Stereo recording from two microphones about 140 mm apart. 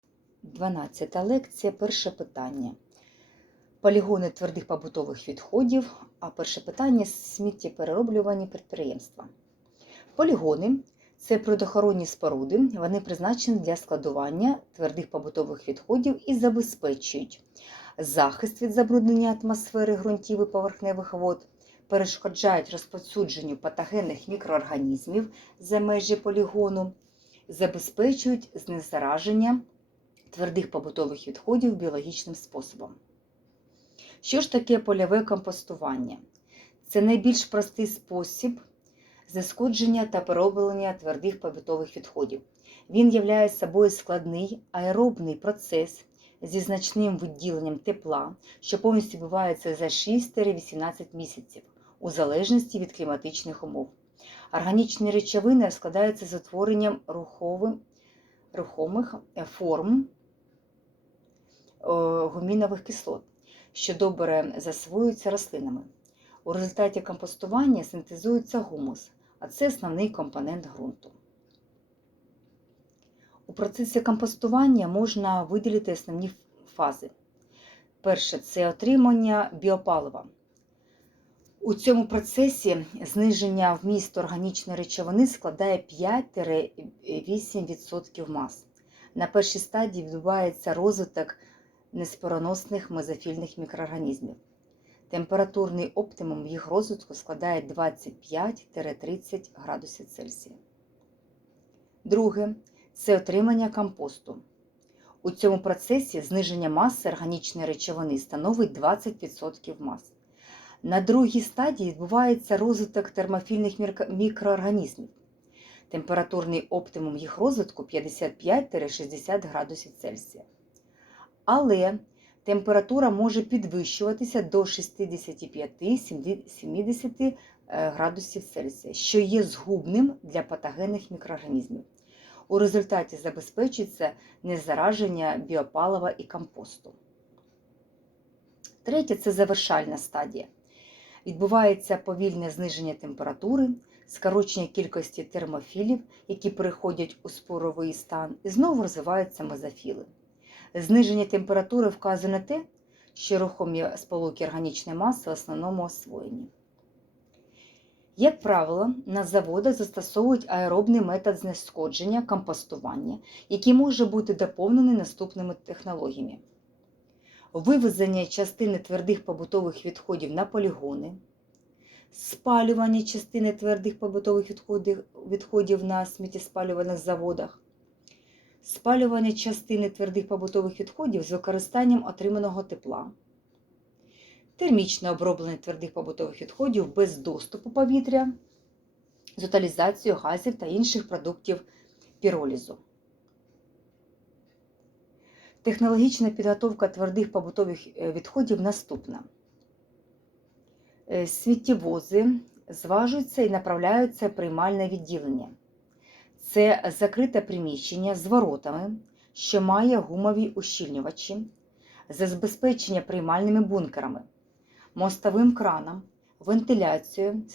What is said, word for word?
дванадцята лекція, перше питання. Полігони твердих побутових відходів, а перше питання – сміттєперероблювані підприємства. Полігони – це природоохоронні споруди, вони призначені для складування твердих побутових відходів і забезпечують захист від забруднення атмосфери, ґрунтів і поверхневих вод, перешкоджають розповсюдженню патогенних мікроорганізмів за межі полігону, забезпечують знезараження твердих побутових відходів біологічним способом. Що ж таке польове компостування? Це найбільш простий спосіб знешкодження та перероблення твердих побутових відходів. Він являє собою складний аеробний процес зі значним виділенням тепла, що повністю відбувається за шість-вісімнадцять місяців, у залежності від кліматичних умов. Органічні речовини складаються з утворенням рухомих форм гумінових кислот, що добре засвоюються рослинами. У результаті компостування синтезується гумус, а це основний компонент ґрунту. У процесі компостування можна виділити основні фази. Перше – це отримання біопалива. У цьому процесі зниження вмісту органічної речовини складає п'ять-вісім відсотків мас. На першій стадії відбувається розвиток неспороносних мезофільних мікроорганізмів. Температурний оптимум їх розвитку складає двадцять п'ять-тридцять градусів Цельсія. Друге – це отримання компосту. У цьому процесі зниження маси органічної речовини становить двадцять відсотків мас. На другій стадії відбувається розвиток термофільних мікроорганізмів. Температурний оптимум їх розвитку п'ятдесят п'ять-шістдесят градусів Цельсія. Але температура може підвищуватися до шістдесят п'ять-сімдесят градусів Цельсія, що є згубним для патогенних мікроорганізмів. У результаті забезпечується незараження біопалива і компосту. Третє – це завершальна стадія. Відбувається повільне зниження температури, скорочення кількості термофілів, які переходять у споровий стан, і знову розвиваються мезофіли. Зниження температури вказує на те, що рухомі сполуки органічної маси в основному освоєні. Як правило, на заводах застосовують аеробний метод знешкодження, компостування, який може бути доповнений наступними технологіями. Вивезення частини твердих побутових відходів на полігони, спалювання частини твердих побутових відходів на сміттєспалювальних заводах, спалювання частини твердих побутових відходів з використанням отриманого тепла, термічне оброблення твердих побутових відходів без доступу повітря, з утилізацією газів та інших продуктів піролізу. Технологічна підготовка твердих побутових відходів наступна. Сміттєвози зважуються і направляються в приймальне відділення. Це закрите приміщення з воротами, що має гумові ущільнювачі, забезпечення приймальними бункерами, мостовим краном, вентиляцією,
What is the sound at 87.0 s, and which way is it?
Speech, 35° right (ahead or behind).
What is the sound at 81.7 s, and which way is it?
Speech, 45° right (ahead or behind).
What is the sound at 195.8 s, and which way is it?
Speech, 30° right (ahead or behind).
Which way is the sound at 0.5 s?
40° right (ahead or behind).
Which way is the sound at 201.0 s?
30° right (ahead or behind).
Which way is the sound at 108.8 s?
35° right (ahead or behind).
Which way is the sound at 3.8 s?
35° right (ahead or behind).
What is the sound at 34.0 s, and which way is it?
Speech, 35° right (ahead or behind).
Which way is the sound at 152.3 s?
35° right (ahead or behind).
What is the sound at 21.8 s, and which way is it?
Speech, 30° right (ahead or behind).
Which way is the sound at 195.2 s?
30° right (ahead or behind).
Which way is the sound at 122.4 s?
35° right (ahead or behind).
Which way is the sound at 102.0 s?
35° right (ahead or behind).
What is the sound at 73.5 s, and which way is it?
Speech, 35° right (ahead or behind).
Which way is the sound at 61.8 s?
35° right (ahead or behind).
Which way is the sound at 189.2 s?
35° right (ahead or behind).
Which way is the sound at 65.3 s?
35° right (ahead or behind).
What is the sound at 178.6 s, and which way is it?
Speech, 45° right (ahead or behind).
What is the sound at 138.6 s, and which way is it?
Speech, 35° right (ahead or behind).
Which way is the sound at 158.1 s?
35° right (ahead or behind).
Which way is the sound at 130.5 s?
40° right (ahead or behind).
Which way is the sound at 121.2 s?
35° right (ahead or behind).